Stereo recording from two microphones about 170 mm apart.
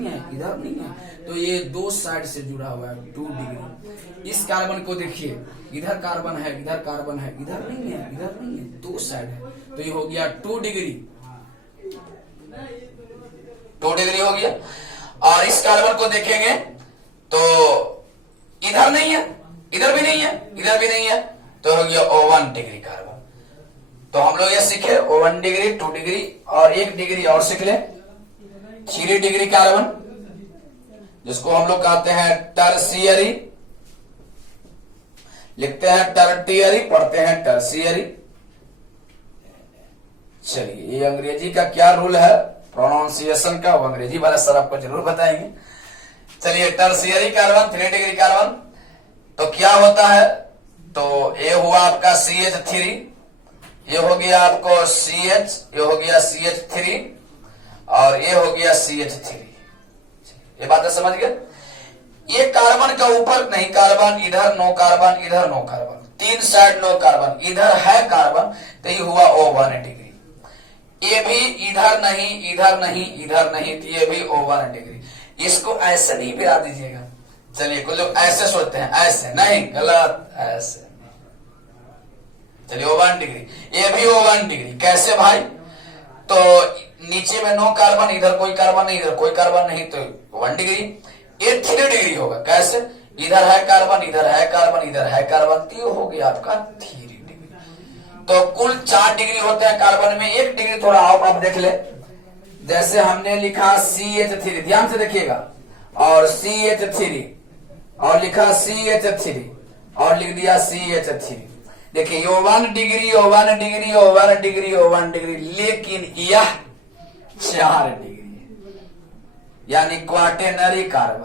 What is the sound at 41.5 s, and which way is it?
Speech, 20° left (ahead or behind).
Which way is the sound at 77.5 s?
25° right (ahead or behind).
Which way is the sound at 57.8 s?
20° right (ahead or behind).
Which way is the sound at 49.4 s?
20° right (ahead or behind).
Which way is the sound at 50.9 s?
20° right (ahead or behind).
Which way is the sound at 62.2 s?
25° right (ahead or behind).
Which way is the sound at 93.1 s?
30° right (ahead or behind).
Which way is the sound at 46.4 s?
20° right (ahead or behind).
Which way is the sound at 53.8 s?
20° right (ahead or behind).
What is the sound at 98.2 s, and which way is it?
Speech, 30° right (ahead or behind).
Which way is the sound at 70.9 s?
30° right (ahead or behind).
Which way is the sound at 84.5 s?
25° right (ahead or behind).